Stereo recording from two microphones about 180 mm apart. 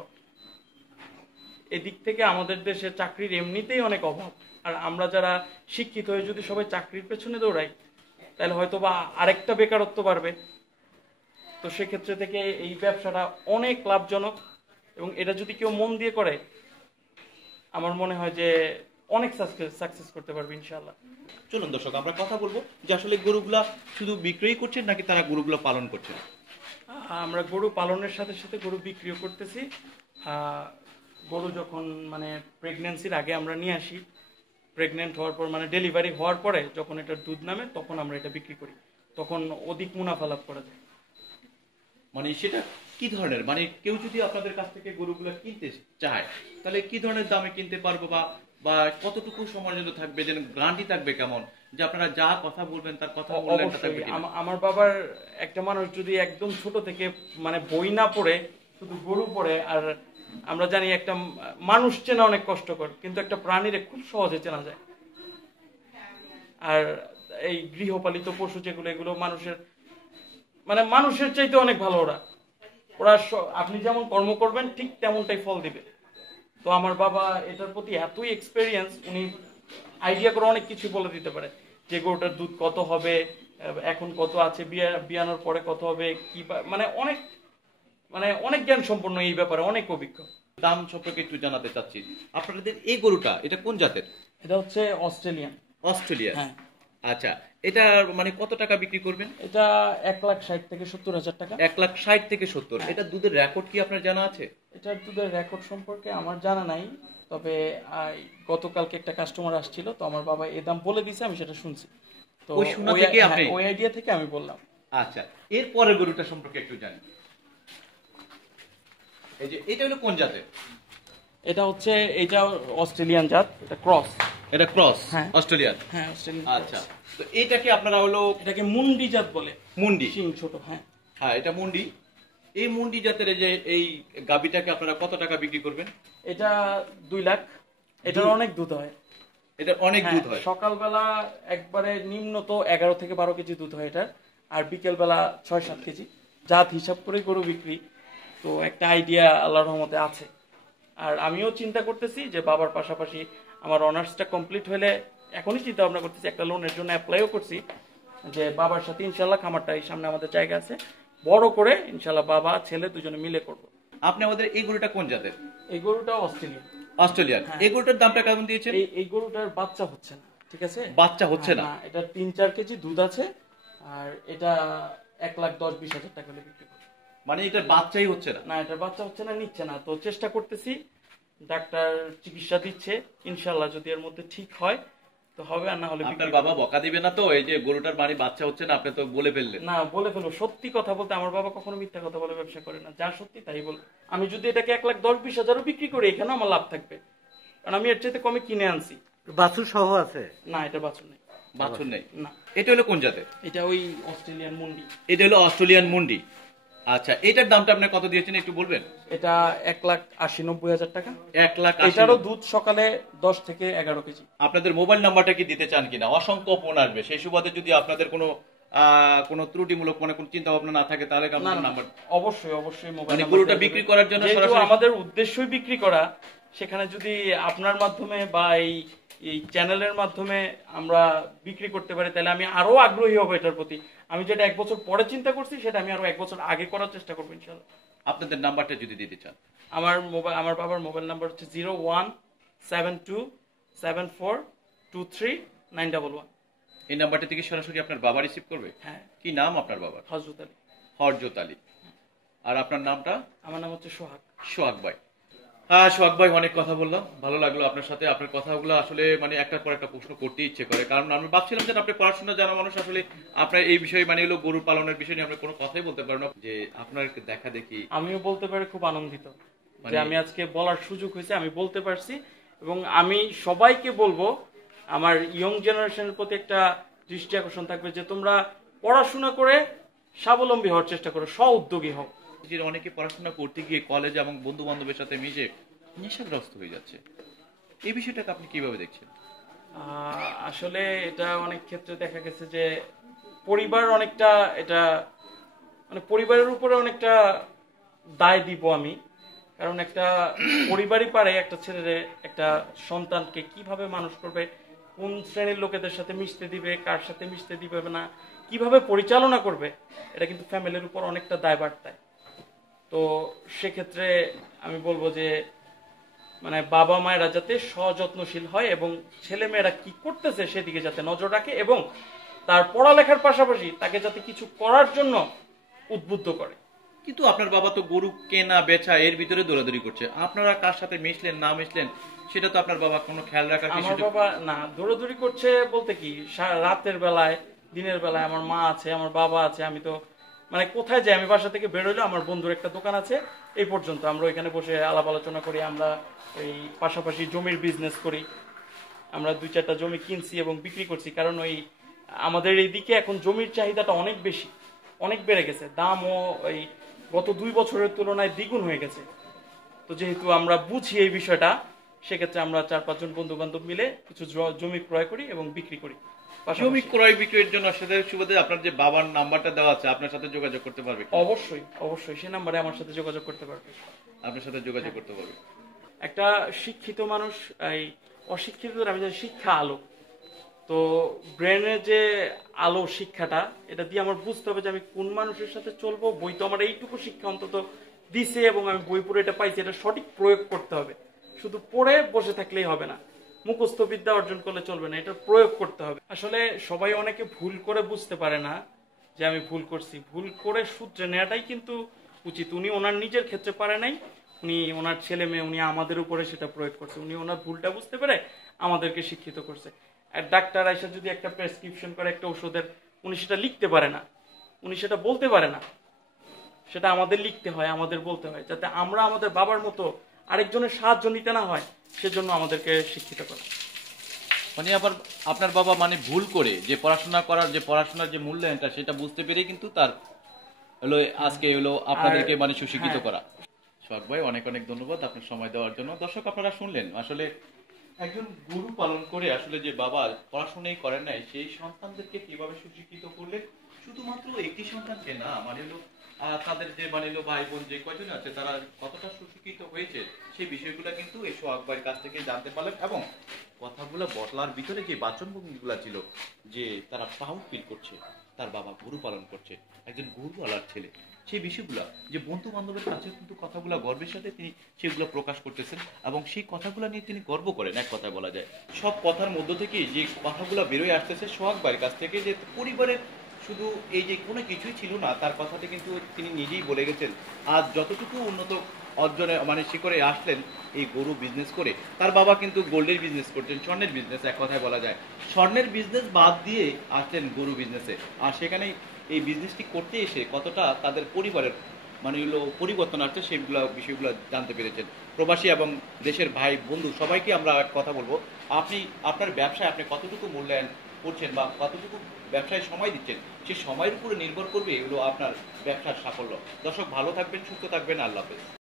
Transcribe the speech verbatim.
এদিক থেকে আমাদের দেশে চাকরির এমনিতেই অনেক অভাব, আর আমরা যারা শিক্ষিত হয়ে যদি সবাই চাকরির পেছনে দৌড়াই তাহলে হয়তো বা আরেকটা বেকারত্ব বাড়বে। তো সেক্ষেত্রে থেকে এই ব্যবসাটা অনেক লাভজনক, এবং এটা যদি কেউ মন দিয়ে করে আমার মনে হয় যে অনেক সাকসেস করতে পারবে ইনশাআল্লাহ। চলুন দর্শক আমরা কথা বলবো যে আসলে গরুগুলা শুধু বিক্রয় করছেন নাকি তারা গরুগুলো পালন করছেন। আমরা গরু পালনের সাথে সাথে গরু বিক্রিও করতেছি। গরু যখন মানে প্রেগনেন্সির আগে আমরা নিয়ে আসি, প্রেগনেন্ট হওয়ার পর মানে ডেলিভারি হওয়ার পরে যখন এটার দুধ নামে তখন আমরা এটা বিক্রি করি, তখন অধিক মুনাফা লাভ করা যায়। মানে সেটা কি ধরনের, মানে কেউ যদি আপনাদের কাছ থেকে গরুগুলো কিনতে চায় তাহলে কি ধরনের দামে কিনতে পারবো, বা বা কতটুকু সময় জন্য থাকবে, যেন গ্যারান্টি থাকবে কেমন যে আপনারা যা কথা বলবেন তার কথা বলবেন? আমার বাবার একটা মানুষ যদি একদম ছোট থেকে মানে বই না পড়ে শুধু গরু পড়ে, আর আমরা জানি একটা মানুষ চেনা অনেক কষ্টকর, কিন্তু একটা প্রাণীরে খুব সহজে চেনা যায়। আর এই গৃহপালিত পশু যেগুলো এগুলো মানুষের মানে মানুষের চাইতে অনেক ভালো, ওরা ওরা আপনি যেমন কর্ম করবেন ঠিক তেমনটাই ফল দিবে। তো আমার বাবা এটার প্রতি এতই এক্সপেরিয়েন্স, উনি আইডিয়া করে অনেক কিছু বলে দিতে পারে যে গরুটার দুধ কত হবে, এখন কত আছে, বিয়ানোর পরে কত হবে, কি মানে অনেক মানে অনেক জ্ঞান সম্পন্ন এই ব্যাপারে, অনেক অভিজ্ঞ। দাম সম্পর্কে একটু জানাতে চাচ্ছি, আপনাদের এই গরুটা এটা কোন জাতের? এটা হচ্ছে অস্ট্রেলিয়ান। অস্ট্রেলিয়ান, হ্যাঁ। আচ্ছা, এটা মানে কত টাকা বিক্রি করবেন? এটা এক লাখ ষাট থেকে সত্তর হাজার টাকা। এক লাখ ষাট থেকে সত্তর। এটা দুধের রেকর্ড কি আপনার জানা আছে? এটার দুধের রেকর্ড সম্পর্কে আমার জানা নাই, তবে গতকালকে একটা কাস্টমার আসছিল, তো আমার বাবা এই দাম বলে দিয়েছে, আমি সেটা শুনছি, তো ওই শোনা থেকে আপনি ওই আইডিয়া থেকে আমি বললাম। আচ্ছা, এর পরের গরুটা সম্পর্কে একটু জানি। এই যে এটা হলো কোন জাতের? এটা হচ্ছে এটা অস্ট্রেলিয়ান জাত, এটা ক্রস। এটা ক্রস, হ্যাঁ অস্ট্রেলিয়ান, হ্যাঁ অস্ট্রেলিয়ান। আচ্ছা, তো এটাকে আপনারা হলো এটাকে মুন্ডি জাত বলে। মুন্ডি, সিং ছোট, হ্যাঁ হ্যাঁ এটা মুন্ডি। এই মুন্ডি জাতের যে এই গাবিটাকে আপনারা কত টাকা বিক্রি করবেন? এটা দুই লাখ। এটার অনেক দুধ হয়। এটার অনেক দুধ হয়। সকালবেলা একবারে নিম্নত এগারো থেকে বারো কেজি দুধ হয় এটার, আর বিকেল বেলা ছয় সাত কেজি। জাত হিসাব করে গরু বিক্রি, তো একটা আইডিয়া আল্লাহর রহমতে আছে। আর আমিও চিন্তা করতেছি যে বাবার পাশাপাশি আমার অনার্সটা কমপ্লিট হলে এখনই চিন্তা ভাবনা করতেছি, একটা লোনের জন্য অ্যাপ্লাইও করছি, যে বাবার সাথে ইনশাল্লাহ খামারটা এই সামনে আমাদের জায়গা আছে, বড় করে ইনশাল্লাহ বাবা ছেলে দুজনে মিলে করব। আপনি আমাদের এই গরুটা কোন জাতের? এই গরুটা অস্ট্রেলিয়ান। অস্ট্রেলিয়ান। এই গরুটার দামটা কেমন দিয়েছেন? এই এই গরুটার বাচ্চা হচ্ছে না, ঠিক আছে, বাচ্চা হচ্ছে না, এটা তিন চার কেজি দুধ আছে, আর এটা এক লাখ দশ বিশ হাজার টাকা হলে বিক্রি করব। মানে এটা বাচ্চাই হচ্ছে না? না, এটা বাচ্চা হচ্ছে না, নিচ্ছে না, তো চেষ্টা করতেছি, ডাক্তার চিকিৎসা দিচ্ছে, ইনশাআল্লাহ যদি এর মধ্যে ঠিক হয় তো হবে, আর না হলে আপনার বাবা বকা দিবে না তো? এই যে গরুটার মানে বাচ্চা হচ্ছে না, আপনি তো বলে ফেললেন। না, বলে ফেলবো, সত্যি কথা বলতে আমার বাবা কখনো মিথ্যা কথা বলে ব্যবসা করে না, যা সত্যি তাই বলবে। আমি যদি এটাকে এক লাখ দশ বিশ হাজারও বিক্রি করি এখানে আমার লাভ থাকবে, কারণ আমি এর চাইতে কমে কিনে আনছি। বাছুর সহ আছে? না, এটা বাছুর নেই। বাছুর নেই, না। এটা হলো কোন জাতের? এটা ওই অস্ট্রেলিয়ান মুন্ডি। এটা হলো অস্ট্রেলিয়ান মুন্ডি। আচ্ছা, এটার দামটা আপনি কত দিয়েছেন একটু বলবেন? এটা এক লাখ আশি নব্বই হাজার টাকা। এক লাখ। এটারও দুধ সকালে দশ থেকে এগারো কেজি। আপনাদের মোবাইল নাম্বারটা কি দিতে চান কিনা? অসংখ্য ফোন আসবে, সেই সুবাদে যদি আপনাদের কোনো কোনো ত্রুটিমূলক মানে কোনো চিন্তা ভাবনা না থাকে তাহলে আপনার নাম্বার অবশ্যই অবশ্যই মোবাইল নাম্বার। গরুটা বিক্রি করার জন্য সরাসরি আমাদের উদ্দেশ্যই বিক্রি করা, সেখানে যদি আপনার মাধ্যমে বা এই এই চ্যানেলের মাধ্যমে আমরা বিক্রি করতে পারি তাহলে আমি আরো আগ্রহী হব এটার প্রতি। আমি যেটা এক বছর পরে চিন্তা করছি সেটা আমি আরো এক বছর আগে করার চেষ্টা করবো ইনশাআল্লাহ। আপনাদের নাম্বারটা যদি দিতে চান? আমার মোবাইল আমার বাবার মোবাইল নাম্বার হচ্ছে zero one seven two seven four two three nine double one. এই নাম্বারটা থেকে সরাসরি আপনার বাবা রিসিভ করবে? হ্যাঁ। কি নাম আপনার বাবার? হযরত আলী। হযরত আলী। আর আপনার নামটা? আমার নাম হচ্ছে সোহাগ। সোহাগ ভাই। হ্যাঁ সোহাগ ভাই, অনেক কথা বললাম, ভালো লাগলো আপনার সাথে। আপনার কথাগুলো আসলে মানে একটার পর একটা প্রশ্ন করতে ইচ্ছে করে, কারণ আমি ভাবছিলাম যে আপনি পড়াশোনা জানা মানুষ, আসলে আপনার এই বিষয়ে মানে হলো গরু পালনের বিষয় নিয়ে আপনি কোনো কথাই বলতে পারেন না, যে আপনার দেখা দেখি আমিও বলতে পারি খুব আনন্দিত। যে আমি আজকে বলার সুযোগ হয়েছে, আমি বলতে পারছি। এবং আমি সবাইকে বলবো, আমার ইয়ং জেনারেশনের প্রতি একটা দৃষ্টি আকর্ষণ থাকবে যে তোমরা পড়াশোনা করে স্বাবলম্বী হওয়ার চেষ্টা করো, স্ব উদ্যোগী হও। অনেকে পড়াশোনা করতে গিয়ে কলেজ এবং বন্ধু বান্ধবের সাথে মিশে নেশাগ্রস্ত হয়ে যাচ্ছে, এই বিষয়টাকে আপনি কিভাবে দেখছেন? আসলে এটা অনেক ক্ষেত্রে দেখা গেছে যে পরিবার অনেকটা এটা মানে পরিবারের উপরে অনেকটা দায় দিব আমি, কারণ একটা পরিবারই পারে একটা ছেলের একটা সন্তানকে কিভাবে মানুষ করবে, কোন শ্রেণীর লোকেদের সাথে মিশতে দিবে, কার সাথে মিশতে দিবে না, কিভাবে পরিচালনা করবে, এটা কিন্তু ফ্যামিলির উপর অনেকটা দায়ভার দেয়। তো সেক্ষেত্রে আমি বলবো যে মানে বাবা মায়েরা যাতে সযত্নশীল হয় এবং ছেলে মেয়েরা কি করতেছে সেদিকে যাতে নজর রাখে এবং তার পড়ালেখার পাশাপাশি তাকে যাতে কিছু করার জন্য উদ্বুদ্ধ করে। কিন্তু আপনার বাবা তো গরু কেনা বেচা এর ভিতরে দৌড়াদৌড়ি করছে, আপনারা কার সাথে মিশলেন না মিশলেন সেটা তো আপনার বাবা কোনো খেয়াল রাখার? আমার বাবা না দৌড়াদৌড়ি করছে বলতে কি, রাতের বেলায় দিনের বেলায় আমার মা আছে, আমার বাবা আছে, আমি তো মানে কোথায় যাই, আমি বাসা থেকে বেরোইলে আমার বন্ধুর একটা দোকান আছে, এই পর্যন্ত আমরা ওইখানে বসে আলাপ আলোচনা করি। আমরা ওই পাশাপাশি জমির বিজনেস করি, আমরা দুই চারটা জমি কিনছি এবং বিক্রি করছি, কারণ ওই আমাদের এইদিকে এখন জমির চাহিদাটা অনেক বেশি, অনেক বেড়ে গেছে, দামও ওই গত দুই বছরের তুলনায় দ্বিগুণ হয়ে গেছে। তো যেহেতু আমরা বুঝি এই বিষয়টা, সেক্ষেত্রে আমরা চার পাঁচজন বন্ধু বান্ধব মিলে কিছু জমি ক্রয় করি এবং বিক্রি করি। জমি ক্রয় বিক্রয়ের জন্য সেদের সুবাদে আপনার যে বাবার নাম্বারটা দেওয়া আছে, আপনার সাথে যোগাযোগ করতে পারবে? অবশ্যই অবশ্যই, সেই নাম্বারে আমার সাথে যোগাযোগ করতে পারবে, আপনার সাথে যোগাযোগ করতে পারবে। একটা শিক্ষিত মানুষ এই অশিক্ষিত আমি জানি শিক্ষা আলো, তো ব্রেনের যে আলো শিক্ষাটা, এটা দিয়ে আমার বুঝতে হবে যে আমি কোন মানুষের সাথে চলবো। বই তো আমার এইটুকু শিক্ষা অন্তত দিছে এবং আমি বই পড়ে এটা পাইছি, এটা সঠিক প্রয়োগ করতে হবে। শুধু পড়ে বসে থাকলেই হবে না, মুখস্থ বিদ্যা অর্জন করলে চলবে না, এটা প্রয়োগ করতে হবে। আসলে সবাই অনেকে ভুল করে বুঝতে পারে না যে আমি ভুল করছি, ভুল করে সূত্রে নেওয়াটাই কিন্তু উচিত। উনি ওনার নিজের ক্ষেত্রে পারে নাই, উনি ওনার ছেলে মেয়ে উনি আমাদের উপরে সেটা প্রয়োগ করছে, উনি ওনার ভুলটা বুঝতে পেরে আমাদেরকে শিক্ষিত করছে। আর ডাক্তার আইসা যদি একটা প্রেসক্রিপশন করে একটা ওষুধের, উনি সেটা লিখতে পারে না, উনি সেটা বলতে পারে না, সেটা আমাদের লিখতে হয়, আমাদের বলতে হয়, যাতে আমরা আমাদের বাবার মতো আরেকজনের সাহায্য নিতে না হয়, সেজন্য আমাদেরকে শিক্ষিত করে। মানে আবার আপনার বাবা মানে ভুল করে যে পড়াশোনা করার যে পড়াশোনার যে মূল্যায়নটা সেটা বুঝতে পেরে কিন্তু তার হলো আজকে হলো আপনাদেরকে মানে সুশিক্ষিত করা। সোহাগ ভাই অনেক অনেক ধন্যবাদ আপনার সময় দেওয়ার জন্য। দর্শক আপনারা শুনলেন আসলে একজন গুরু পালন করে আসলে যে বাবা পড়াশোনাই করেন নাই, সেই সন্তানদেরকে কিভাবে সুশিক্ষিত করলে, শুধুমাত্র একটি সন্তানকে না মানে হলো তাদের যে মানে হলো ভাই বোন যে কয়জন আছে তারা কতটা সুশিক্ষিত হয়েছে সেই বিষয়গুলো কিন্তু এই সোহাগ ভাইয়ের কাছ থেকে জানতে পারলেন। এবং কথাগুলো বদলার ভিতরে যে বাচনভঙ্গিগুলো ছিল যে তারা প্রাউড ফিল করছে তার বাবা গরু পালন করছে, একজন গরুওয়ালার ছেলে, সেই বিষয়গুলো যে বন্ধু বান্ধবের কাছে কিন্তু কথাগুলো গর্বের সাথে তিনি সেগুলো প্রকাশ করতেছেন এবং সেই কথাগুলো নিয়ে তিনি গর্ব করেন। এক কথায় বলা যায় সব কথার মধ্য থেকে যে কথাগুলো বেরোয় আসতেছে সোহাগ ভাইয়ের কাছ থেকে, যে পরিবারের শুধু এই যে কোনো কিছুই ছিল না তার কথাটি কিন্তু তিনি নিজেই বলে গেছেন। আজ যতটুকু উন্নত অর্জনে মানে শিখরে আসলেন এই গরু বিজনেস করে, তার বাবা কিন্তু গোল্ডের বিজনেস করছেন, স্বর্ণের বিজনেস, এক কথায় বলা যায় স্বর্ণের বিজনেস বাদ দিয়ে আসলেন গরু বিজনেসে। আর সেখানে এই বিজনেসটি করতে এসে কতটা তাদের পরিবারের মানে হলো পরিবর্তন আসছে সেইগুলো বিষয়গুলো জানতে পেরেছেন। প্রবাসী এবং দেশের ভাই বন্ধু সবাইকে আমরা কথা বলবো, আপনি আপনার ব্যবসায় আপনি কতটুকু মূল্যায়ন করছেন বা কতটুকু ব্যবসায় সময় দিচ্ছেন, সেই সময়ের উপরে নির্ভর করবে এগুলো আপনার ব্যবসার সাফল্য। দর্শক ভালো থাকবেন, সুস্থ থাকবেন, আল্লাহ হাফেজ।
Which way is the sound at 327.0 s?
60° right (ahead or behind).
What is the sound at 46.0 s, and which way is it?
Speech, 55° right (ahead or behind).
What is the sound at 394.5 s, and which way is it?
Speech, centre (ahead or behind).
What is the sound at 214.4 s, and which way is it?
A man's voice, 70° right (ahead or behind).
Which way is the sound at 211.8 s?
15° left (ahead or behind).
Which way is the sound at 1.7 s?
5° right (ahead or behind).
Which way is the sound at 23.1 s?
35° right (ahead or behind).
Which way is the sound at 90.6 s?
50° right (ahead or behind).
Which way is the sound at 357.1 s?
10° right (ahead or behind).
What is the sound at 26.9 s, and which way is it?
A man's voice, 5° right (ahead or behind).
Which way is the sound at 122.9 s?
10° left (ahead or behind).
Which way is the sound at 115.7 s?
70° right (ahead or behind).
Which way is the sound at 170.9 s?
55° right (ahead or behind).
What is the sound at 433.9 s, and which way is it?
Speech, 50° right (ahead or behind).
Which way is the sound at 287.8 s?
55° right (ahead or behind).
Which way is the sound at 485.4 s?
55° right (ahead or behind).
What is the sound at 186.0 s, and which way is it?
A man's voice, 60° right (ahead or behind).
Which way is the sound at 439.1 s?
35° right (ahead or behind).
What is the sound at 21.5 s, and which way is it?
Speech, 40° right (ahead or behind).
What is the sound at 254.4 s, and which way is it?
A man's voice, 55° right (ahead or behind).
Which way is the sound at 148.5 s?
45° left (ahead or behind).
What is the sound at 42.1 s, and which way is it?
Speech, 45° right (ahead or behind).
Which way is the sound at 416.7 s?
5° right (ahead or behind).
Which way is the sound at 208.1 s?
60° right (ahead or behind).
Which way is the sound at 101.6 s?
55° right (ahead or behind).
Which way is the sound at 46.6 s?
55° right (ahead or behind).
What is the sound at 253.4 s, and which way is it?
Speech, 10° right (ahead or behind).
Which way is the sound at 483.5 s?
65° right (ahead or behind).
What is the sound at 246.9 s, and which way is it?
A man's voice, 55° right (ahead or behind).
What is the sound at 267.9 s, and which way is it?
A man's voice, 10° right (ahead or behind).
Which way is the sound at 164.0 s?
50° right (ahead or behind).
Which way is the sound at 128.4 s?
35° left (ahead or behind).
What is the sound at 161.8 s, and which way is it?
Speech, 10° right (ahead or behind).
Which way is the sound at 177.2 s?
65° right (ahead or behind).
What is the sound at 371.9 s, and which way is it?
A man's voice, 5° right (ahead or behind).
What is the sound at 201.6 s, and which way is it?
A man's voice, 60° right (ahead or behind).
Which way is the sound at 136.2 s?
15° left (ahead or behind).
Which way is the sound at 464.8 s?
55° right (ahead or behind).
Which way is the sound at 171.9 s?
20° left (ahead or behind).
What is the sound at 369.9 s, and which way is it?
Speech, 55° right (ahead or behind).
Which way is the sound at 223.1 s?
65° right (ahead or behind).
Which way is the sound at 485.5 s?
55° right (ahead or behind).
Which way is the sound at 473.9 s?
50° right (ahead or behind).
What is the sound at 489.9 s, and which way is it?
Speech, 45° right (ahead or behind).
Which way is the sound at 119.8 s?
65° right (ahead or behind).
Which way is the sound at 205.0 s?
55° right (ahead or behind).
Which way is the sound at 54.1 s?
5° right (ahead or behind).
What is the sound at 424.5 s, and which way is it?
Speech, 30° right (ahead or behind).